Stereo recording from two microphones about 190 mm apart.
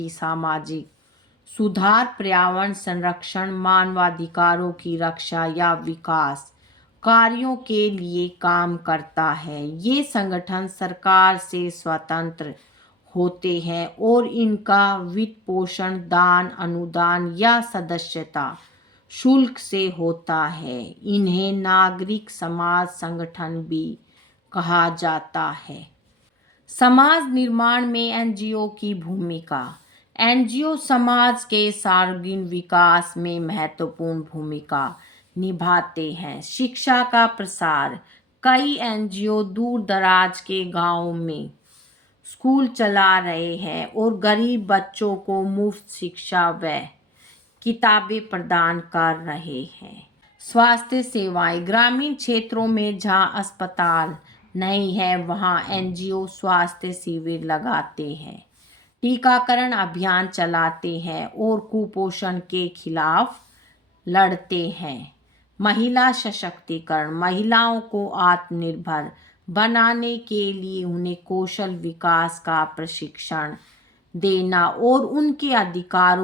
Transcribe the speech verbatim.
सामाजिक सुधार, पर्यावरण संरक्षण, मानवाधिकारों की रक्षा या विकास कार्यों के लिए काम करता है। ये संगठन सरकार से स्वतंत्र होते हैं और इनका वित्त पोषण दान, अनुदान या सदस्यता शुल्क से होता है। इन्हें नागरिक समाज संगठन भी कहा जाता है। समाज निर्माण में एनजीओ की भूमिका। एनजीओ समाज के सार्वजनिक विकास में महत्वपूर्ण भूमिका निभाते हैं। शिक्षा का प्रसार। कई एनजीओ दूर दराज के गांवों में स्कूल चला रहे हैं और गरीब बच्चों को मुफ्त शिक्षा व किताबें प्रदान कर रहे हैं। स्वास्थ्य सेवाएं। ग्रामीण क्षेत्रों में जहां अस्पताल नहीं है वहां एनजीओ स्वास्थ्य शिविर लगाते हैं, टीकाकरण अभियान चलाते हैं और कुपोषण के खिलाफ लड़ते हैं। महिला सशक्तिकरण। महिलाओं को आत्मनिर्भर बनाने के लिए उन्हें कौशल विकास का प्रशिक्षण देना और उनके अधिकारों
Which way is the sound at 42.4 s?
15° left (ahead or behind).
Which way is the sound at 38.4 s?
10° left (ahead or behind).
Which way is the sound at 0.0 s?
20° left (ahead or behind).